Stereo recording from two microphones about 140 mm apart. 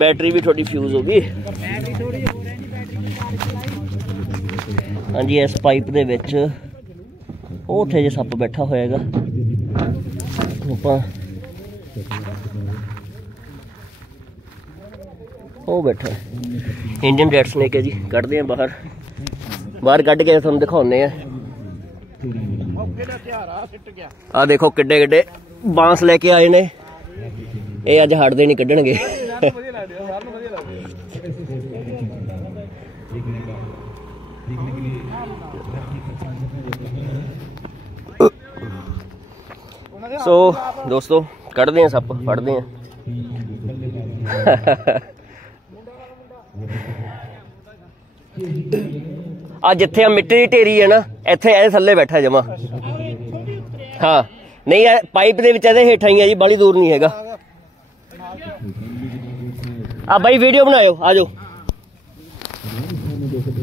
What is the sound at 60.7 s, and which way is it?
Speech, 50° right (ahead or behind).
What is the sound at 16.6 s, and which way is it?
Speech, 5° right (ahead or behind).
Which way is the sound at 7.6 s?
Centre (ahead or behind).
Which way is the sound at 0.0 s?
45° right (ahead or behind).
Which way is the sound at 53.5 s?
60° right (ahead or behind).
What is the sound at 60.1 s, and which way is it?
A man's voice, 40° right (ahead or behind).